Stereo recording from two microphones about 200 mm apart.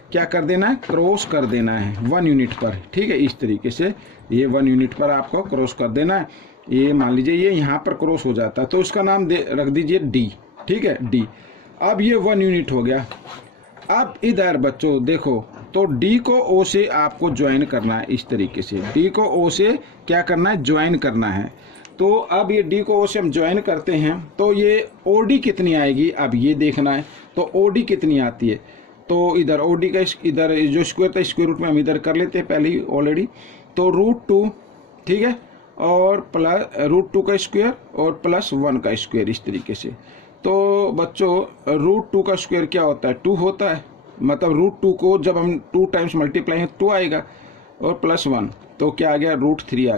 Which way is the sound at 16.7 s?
55° right (ahead or behind).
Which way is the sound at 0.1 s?
50° right (ahead or behind).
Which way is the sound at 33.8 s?
40° right (ahead or behind).